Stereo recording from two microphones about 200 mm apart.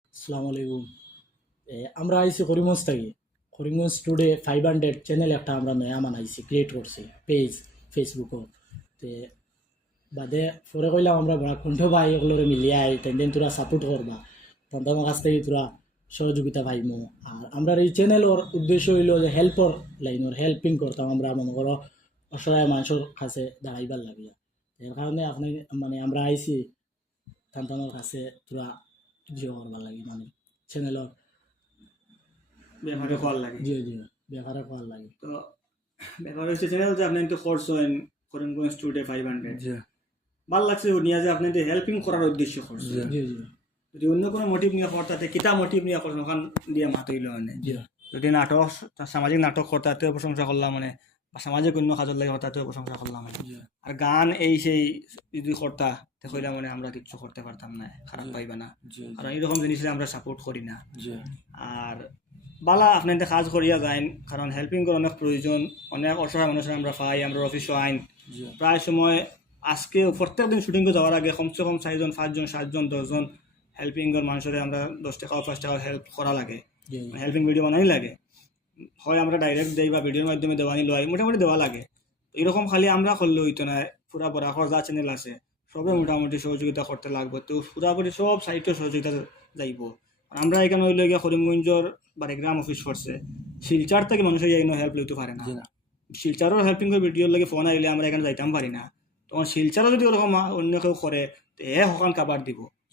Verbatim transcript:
আসসালামু আলাইকুম। আমরা আইসি করিমগঞ্জ থাকি। Karimganj today five hundred channel একটা আমরা নয়া মানাইছি, ক্রিয়েট করছি পেজ ফেসবুকও। তো বাদে পরে কইলাম আমরা কণ্ঠ ভাই এগুলোরে মিলিয়াই তেন তোরা সাপোর্ট করবা, তখন কাছ থেকে তোরা সহযোগিতা পাইমো। আর আমরা এই চ্যানেলের উদ্দেশ্য হইল যে হেল্পর লাইনের হেল্পিং করতাম আমরা, মনে করো অসহায় মানুষের কাছে দাঁড়াইবার লাগিয়া। এর কারণে আপনি মানে আমরা আইসি তান্তানোর কাছে তোরা জিও করবার লাগে, মানে চ্যানেলের ব্যাপারে কল লাগে। জি জি ব্যাপারে কল লাগে। তো ব্যাপার হচ্ছে চ্যানেল যে আপনি তো করছেন করিমগঞ্জ টুডে ফাইভ হান্ড্রেড, ভাল লাগছে নিয়ে যে আপনি হেল্পিং করার উদ্দেশ্য করছেন। জি জি যদি অন্য কোনো মোটিভ নিয়ে করতে কিতা মোটিভ নিয়ে করছেন ওখান দিয়ে মাতইল মানে। যদি নাটক সামাজিক নাটক করতাতেও প্রশংসা করলাম, মানে সামাজিক অন্য কাজের লাগে হতাতেও প্রশংসা করলাম। আর গান এই সেই যদি করতা কইলাম মানে আমরা কিছু করতে পারতাম না, খারাপ পাইবা না। আর এইরকম জিনিস আমরা সাপোর্ট করি না। আর বালা আপনাদের কাজ করিয়া যাইন, কারণ হেল্পিং করার অনেক প্রয়োজন। অনেক অসহায় মানুষের আমরা পাই, আমরা অফিসও আইন প্রায় সময় আজকে প্রত্যেক দিন শুটিংয়ে যাওয়ার আগে কমসে কম চারজন পাঁচজন সাতজন দশজন হেল্পিংয়ের মানুষের আমরা দশ টাকা পাঁচ টাকা হেল্প করা লাগে, হেল্পিং ভিডিও বানাই লাগে। হয় আমরা ডাইরেক্ট দেই বা ভিডিওর মাধ্যমে দেওয়ানি লয়, মোটামুটি দেওয়া লাগে। এরকম খালি আমরা করলে হইতো না, পুরা বরাকর যা চ্যানেল আছে সবে মোটামুটি সহযোগিতা করতে লাগবে। তো পুরাপুরি সব সাইটে সহযোগিতা যাইব। আমরা এখানে হইলে গিয়ে করিমগঞ্জের বাড়িগ্রাম অফিস করছে, শিলচার থেকে মানুষের এখানে হেল্প লইতে পারে না। শিলচারও হেল্পিং করে ভিডিওর লাগে ফোন আইলে আমরা এখানে যাইতাম পারি না। তখন শিলচারও যদি ওরকম অন্য কেউ করে তো এ হকান কাবার দিব।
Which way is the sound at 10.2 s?
45° left (ahead or behind).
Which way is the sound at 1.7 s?
45° left (ahead or behind).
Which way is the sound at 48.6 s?
55° left (ahead or behind).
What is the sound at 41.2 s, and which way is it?
Speech, 35° left (ahead or behind).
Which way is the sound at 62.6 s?
50° left (ahead or behind).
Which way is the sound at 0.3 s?
45° left (ahead or behind).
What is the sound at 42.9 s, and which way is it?
Speech, 50° left (ahead or behind).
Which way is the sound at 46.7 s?
50° left (ahead or behind).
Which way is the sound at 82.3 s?
50° left (ahead or behind).